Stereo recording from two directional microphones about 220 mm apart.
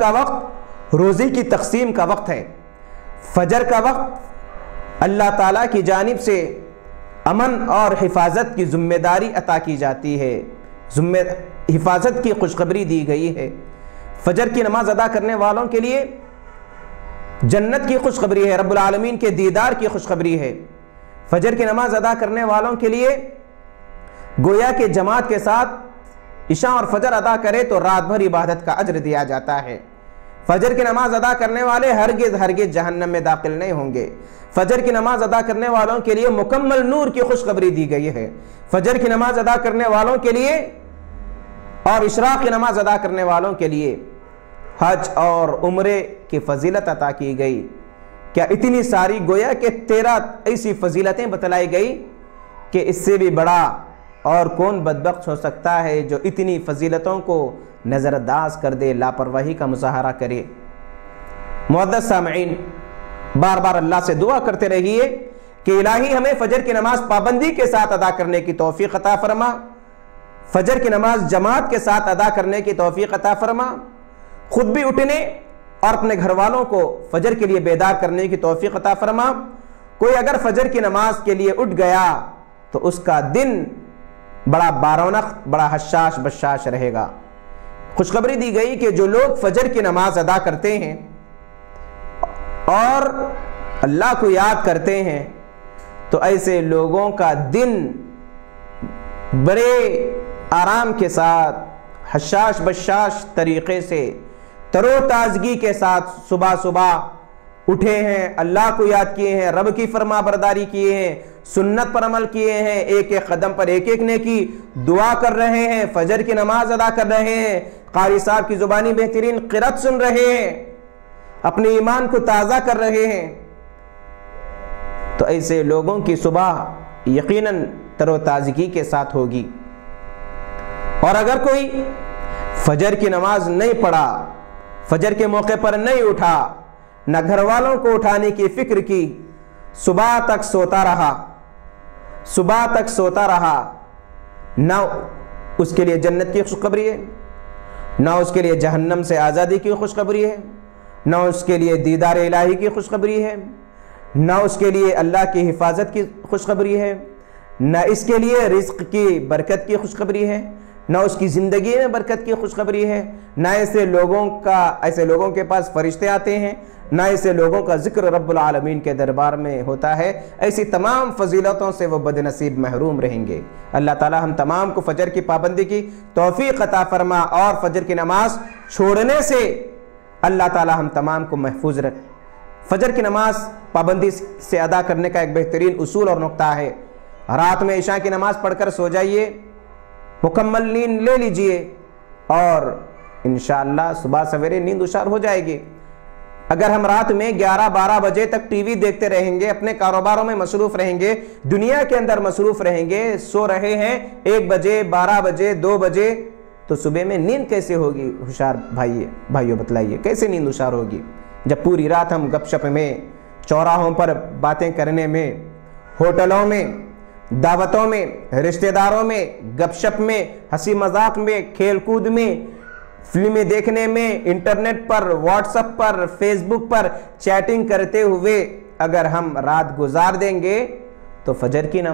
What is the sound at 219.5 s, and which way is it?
Speech, 10° right (ahead or behind).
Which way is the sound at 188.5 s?
10° right (ahead or behind).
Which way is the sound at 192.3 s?
30° right (ahead or behind).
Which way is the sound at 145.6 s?
10° right (ahead or behind).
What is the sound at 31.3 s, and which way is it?
A man's voice, 10° right (ahead or behind).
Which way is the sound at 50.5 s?
10° right (ahead or behind).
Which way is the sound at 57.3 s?
35° right (ahead or behind).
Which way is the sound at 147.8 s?
20° right (ahead or behind).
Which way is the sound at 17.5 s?
15° right (ahead or behind).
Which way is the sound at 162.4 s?
15° right (ahead or behind).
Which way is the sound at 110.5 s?
10° right (ahead or behind).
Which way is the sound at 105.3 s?
10° right (ahead or behind).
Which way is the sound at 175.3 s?
25° right (ahead or behind).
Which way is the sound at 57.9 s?
20° right (ahead or behind).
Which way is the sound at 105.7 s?
20° right (ahead or behind).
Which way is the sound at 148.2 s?
10° right (ahead or behind).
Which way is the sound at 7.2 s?
20° right (ahead or behind).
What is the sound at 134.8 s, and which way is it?
A man's voice, 10° right (ahead or behind).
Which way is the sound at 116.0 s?
20° right (ahead or behind).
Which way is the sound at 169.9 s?
10° right (ahead or behind).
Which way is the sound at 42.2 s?
20° right (ahead or behind).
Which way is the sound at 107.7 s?
15° right (ahead or behind).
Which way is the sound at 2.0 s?
30° right (ahead or behind).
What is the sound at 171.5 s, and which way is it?
A man's voice, 20° right (ahead or behind).